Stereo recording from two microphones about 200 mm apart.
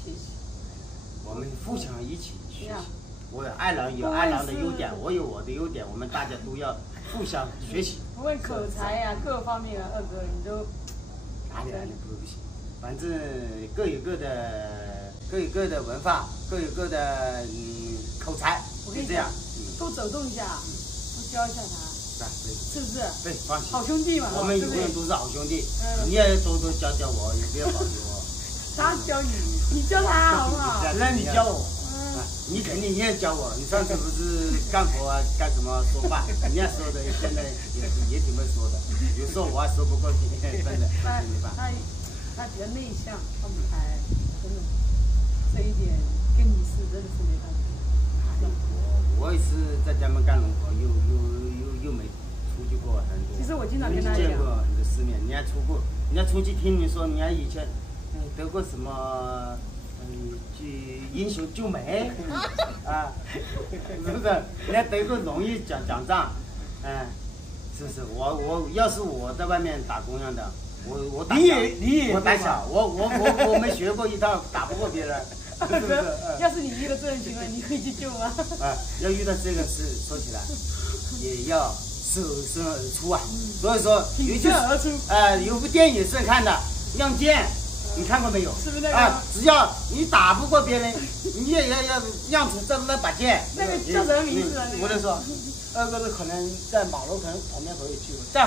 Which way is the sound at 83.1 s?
5° right (ahead or behind).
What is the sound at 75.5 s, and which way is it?
Speech, 10° left (ahead or behind).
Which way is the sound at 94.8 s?
Centre (ahead or behind).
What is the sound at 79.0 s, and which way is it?
Speech, 5° right (ahead or behind).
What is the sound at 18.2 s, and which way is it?
Speech, 5° right (ahead or behind).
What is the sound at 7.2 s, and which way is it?
Speech, 5° right (ahead or behind).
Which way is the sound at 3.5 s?
5° right (ahead or behind).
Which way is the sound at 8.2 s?
10° left (ahead or behind).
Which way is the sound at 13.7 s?
5° right (ahead or behind).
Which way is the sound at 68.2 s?
5° right (ahead or behind).